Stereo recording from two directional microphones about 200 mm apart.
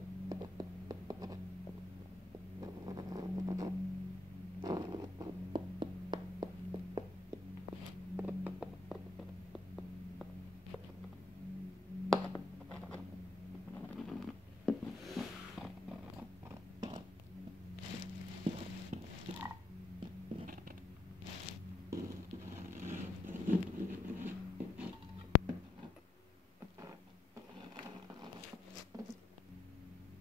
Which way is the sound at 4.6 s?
20° right (ahead or behind).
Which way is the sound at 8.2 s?
10° right (ahead or behind).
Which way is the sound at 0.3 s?
20° right (ahead or behind).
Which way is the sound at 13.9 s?
Centre (ahead or behind).